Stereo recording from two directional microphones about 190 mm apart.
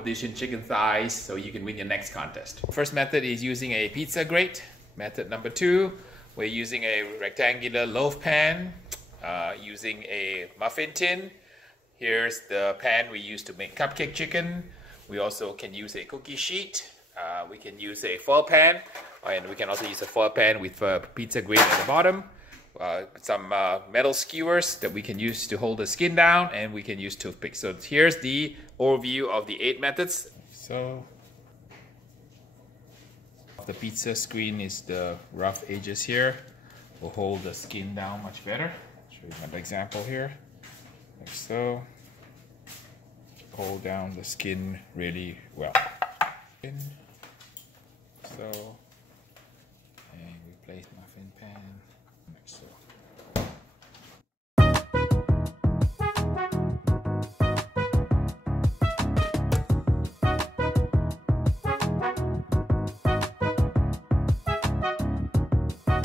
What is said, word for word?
Audition chicken thighs so you can win your next contest. First method is using a pizza grate. Method number two, we're using a rectangular loaf pan, uh, using a muffin tin. Here's the pan we use to make cupcake chicken. We also can use a cookie sheet. Uh, we can use a foil pan, and we can also use a foil pan with a pizza grate at the bottom. Uh, some uh, metal skewers that we can use to hold the skin down, and we can use toothpicks. So here's the overview of the eight methods. So the pizza screen is the rough edges here. Will hold the skin down much better. I'll show you another example here. Like so. Hold down the skin really well. In. So, and we place muffin pan. So.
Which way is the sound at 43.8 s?
50° left (ahead or behind).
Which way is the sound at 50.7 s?
40° left (ahead or behind).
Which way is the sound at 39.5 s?
45° left (ahead or behind).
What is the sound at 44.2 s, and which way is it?
Speech, 45° left (ahead or behind).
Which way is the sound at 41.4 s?
50° left (ahead or behind).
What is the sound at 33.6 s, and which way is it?
Speech, 45° left (ahead or behind).